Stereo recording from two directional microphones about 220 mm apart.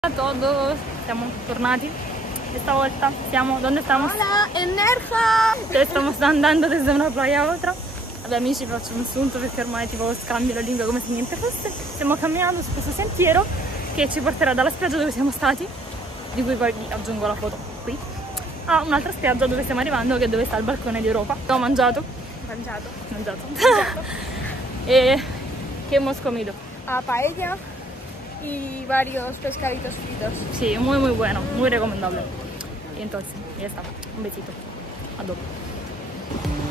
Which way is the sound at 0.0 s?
Centre (ahead or behind).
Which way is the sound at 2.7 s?
5° right (ahead or behind).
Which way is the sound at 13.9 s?
5° right (ahead or behind).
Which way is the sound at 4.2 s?
20° left (ahead or behind).